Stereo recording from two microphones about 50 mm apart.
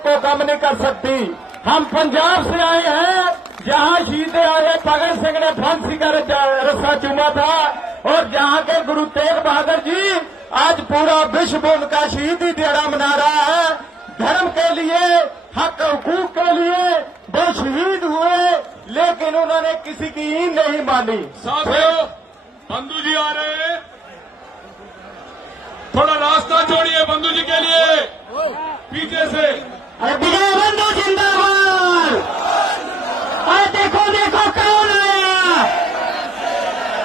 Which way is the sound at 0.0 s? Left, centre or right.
Right.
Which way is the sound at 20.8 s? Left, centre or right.
Right.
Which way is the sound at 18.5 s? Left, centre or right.
Right.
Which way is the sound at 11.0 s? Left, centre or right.
Right.